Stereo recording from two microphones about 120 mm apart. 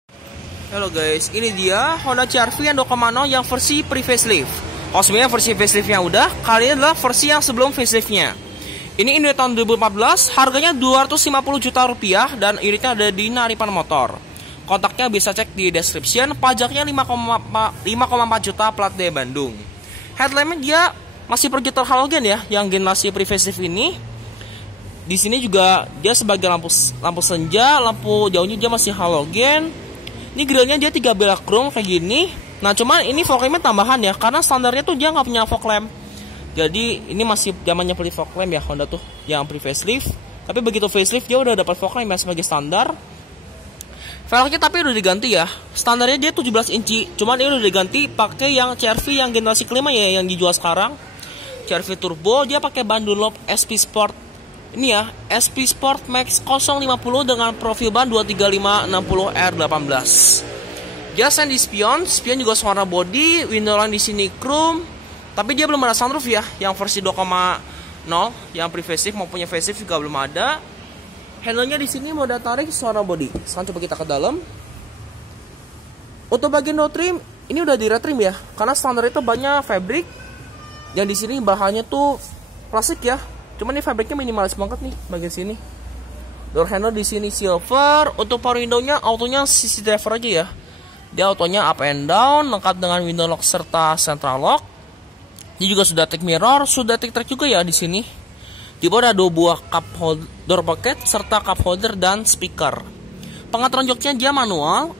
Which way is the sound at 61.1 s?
40° left (ahead or behind).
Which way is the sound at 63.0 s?
35° left (ahead or behind).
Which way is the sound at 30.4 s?
70° left (ahead or behind).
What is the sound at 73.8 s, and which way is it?
Speech, 40° right (ahead or behind).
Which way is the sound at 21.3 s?
40° left (ahead or behind).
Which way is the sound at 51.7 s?
45° left (ahead or behind).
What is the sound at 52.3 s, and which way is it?
A woman's voice, 60° left (ahead or behind).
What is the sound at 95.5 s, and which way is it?
Speech, 50° left (ahead or behind).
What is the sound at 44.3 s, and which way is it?
A woman's voice, 30° left (ahead or behind).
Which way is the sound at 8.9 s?
40° left (ahead or behind).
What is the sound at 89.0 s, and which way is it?
Speech, 40° left (ahead or behind).